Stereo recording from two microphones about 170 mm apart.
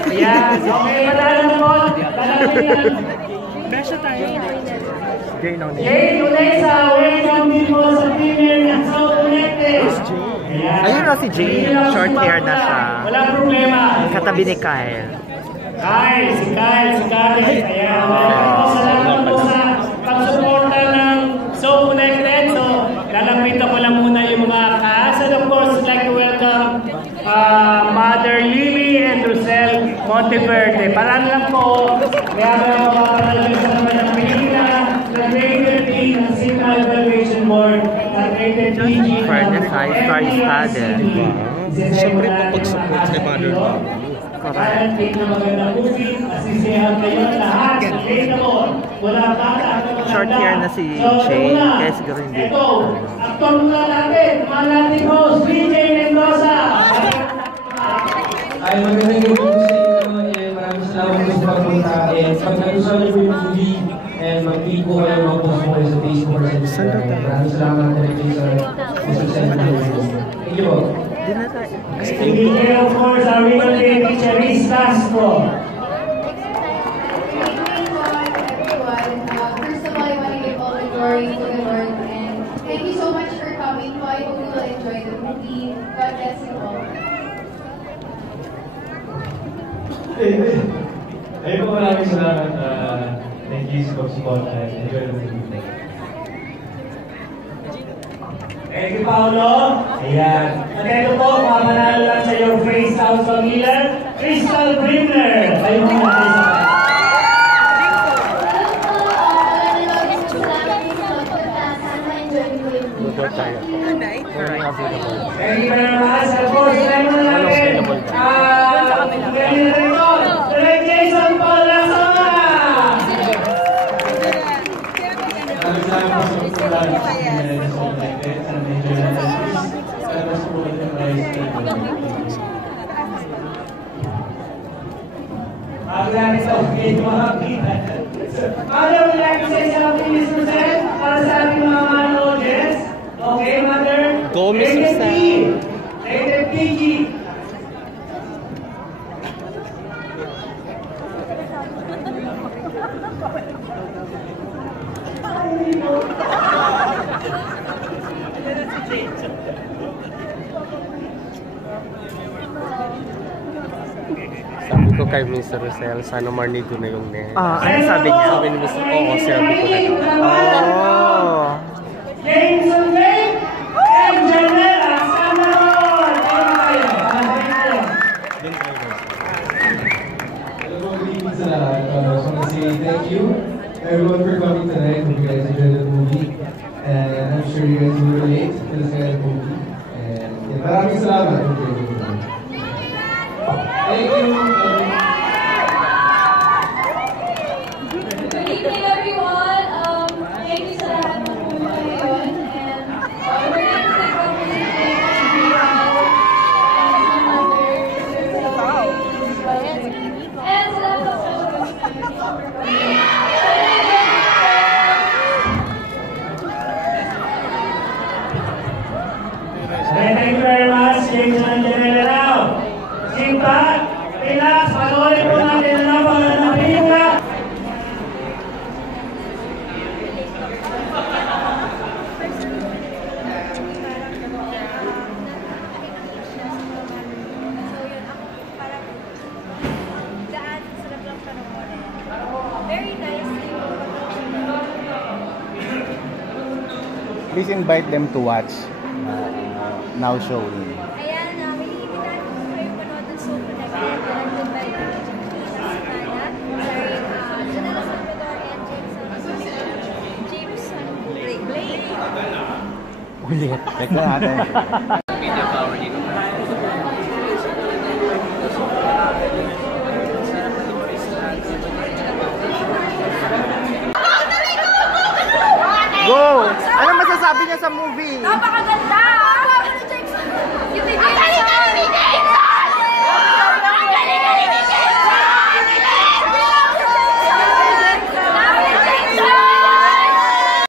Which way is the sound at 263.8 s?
15° left (ahead or behind).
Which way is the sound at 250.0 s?
15° left (ahead or behind).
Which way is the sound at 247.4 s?
20° left (ahead or behind).